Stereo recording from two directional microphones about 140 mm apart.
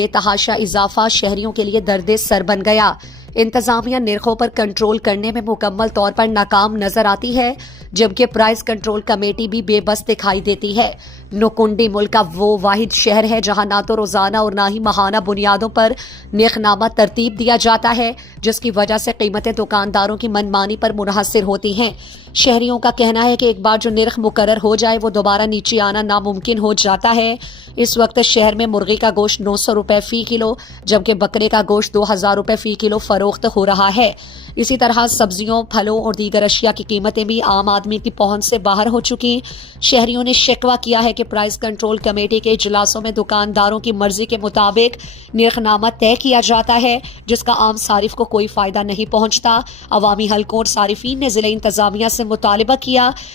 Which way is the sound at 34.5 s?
30° left (ahead or behind).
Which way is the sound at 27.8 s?
35° left (ahead or behind).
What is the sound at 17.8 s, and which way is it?
A woman's voice, 25° left (ahead or behind).